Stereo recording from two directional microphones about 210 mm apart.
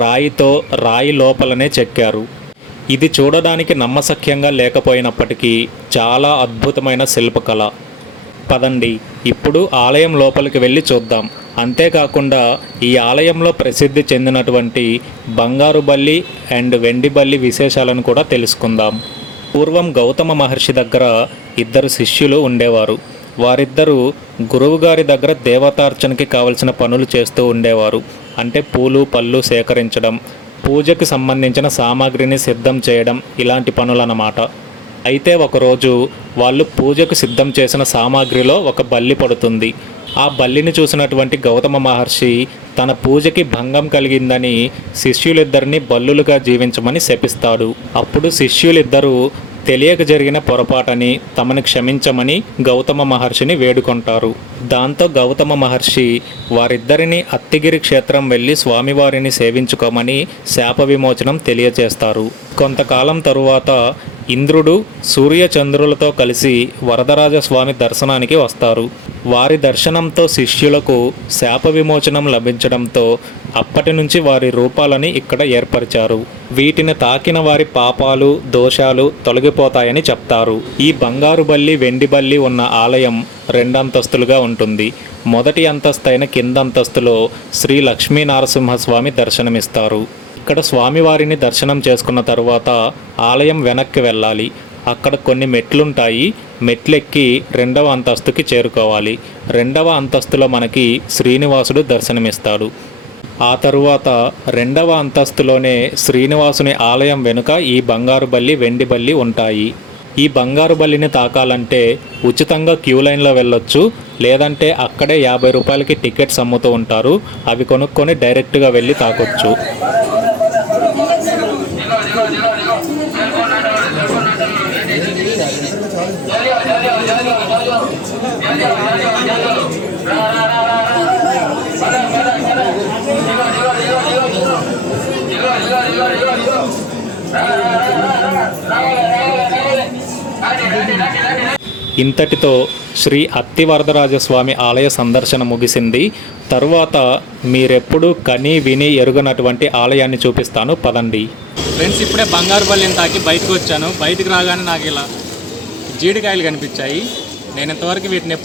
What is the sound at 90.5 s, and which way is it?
Speech, 35° left (ahead or behind).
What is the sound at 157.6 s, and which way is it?
Speech, 5° right (ahead or behind).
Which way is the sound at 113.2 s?
35° left (ahead or behind).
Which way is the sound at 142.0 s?
35° left (ahead or behind).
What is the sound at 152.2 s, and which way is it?
Speech, centre (ahead or behind).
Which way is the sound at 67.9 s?
35° left (ahead or behind).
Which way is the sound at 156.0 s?
Centre (ahead or behind).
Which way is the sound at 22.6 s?
35° left (ahead or behind).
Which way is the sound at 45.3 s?
35° left (ahead or behind).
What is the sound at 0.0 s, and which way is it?
Speech, 35° left (ahead or behind).